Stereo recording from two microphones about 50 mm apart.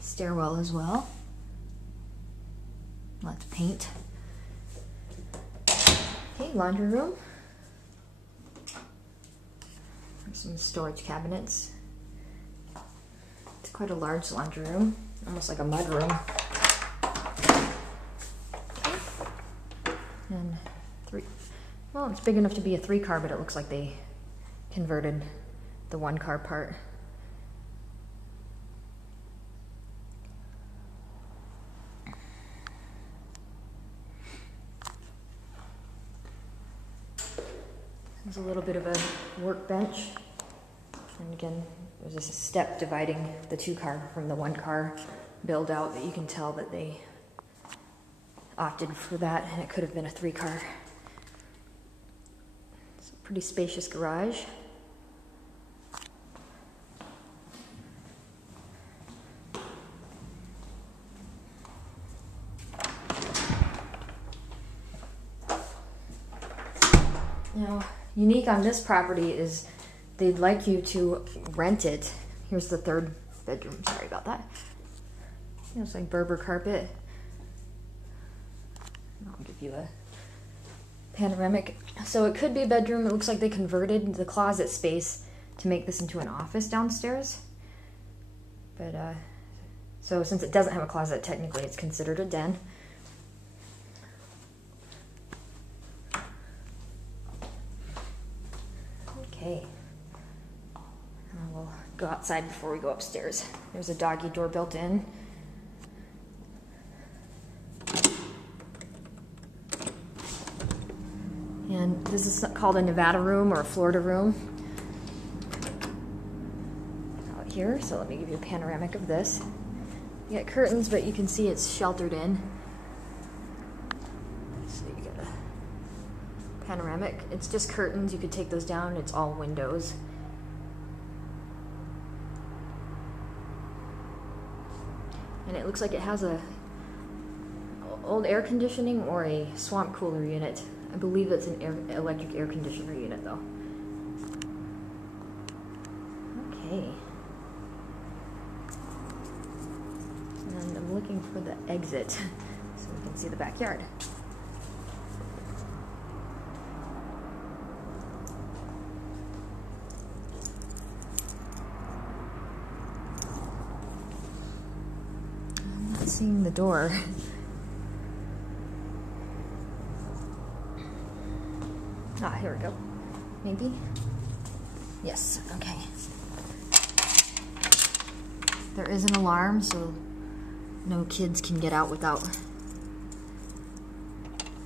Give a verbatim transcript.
stairwell as well. Lots of paint. Okay, laundry room. Some storage cabinets. It's quite a large laundry room, almost like a mud room. Okay. And three, well, it's big enough to be a three car, but it looks like they converted the one car part. There's a little bit of a workbench. And again, there's a step dividing the two car from the one car build out that you can tell that they opted for that, and it could have been a three car. It's a pretty spacious garage. Now, unique on this property is they'd like you to rent it. Here's the third bedroom, sorry about that. It looks like Berber carpet. I'll give you a panoramic. So it could be a bedroom. It looks like they converted the closet space to make this into an office downstairs. But, uh, so since it doesn't have a closet, technically it's considered a den. Okay. And we'll go outside before we go upstairs. There's a doggy door built in. And this is called a Nevada room or a Florida room out here. So let me give you a panoramic of this. You got curtains, but you can see it's sheltered in. So you get a panoramic. It's just curtains. You could take those down. It's all windows. And it looks like it has a old air conditioning or a swamp cooler unit. I believe it's an air, electric air conditioner unit though. Okay. And I'm looking for the exit so we can see the backyard. I'm not seeing the door. Ah, here we go. Maybe? Yes, okay. There is an alarm, so no kids can get out without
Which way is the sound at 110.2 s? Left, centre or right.
Centre.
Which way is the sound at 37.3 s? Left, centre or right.
Centre.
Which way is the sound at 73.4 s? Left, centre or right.
Right.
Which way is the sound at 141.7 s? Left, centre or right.
Centre.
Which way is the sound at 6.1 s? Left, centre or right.
Right.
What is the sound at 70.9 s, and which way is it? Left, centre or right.
Speech, right.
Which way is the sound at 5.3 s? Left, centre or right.
Right.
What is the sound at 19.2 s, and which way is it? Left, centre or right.
Drawer open or close, centre.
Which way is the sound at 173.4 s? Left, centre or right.
Right.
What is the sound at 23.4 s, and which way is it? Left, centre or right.
A woman's voice, centre.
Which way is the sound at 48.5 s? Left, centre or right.
Right.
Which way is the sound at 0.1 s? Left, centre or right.
Centre.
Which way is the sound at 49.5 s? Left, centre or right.
Centre.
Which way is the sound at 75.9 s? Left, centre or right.
Centre.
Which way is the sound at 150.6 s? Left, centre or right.
Centre.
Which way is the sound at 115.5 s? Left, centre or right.
Centre.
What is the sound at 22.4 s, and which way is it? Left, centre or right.
A woman's voice, right.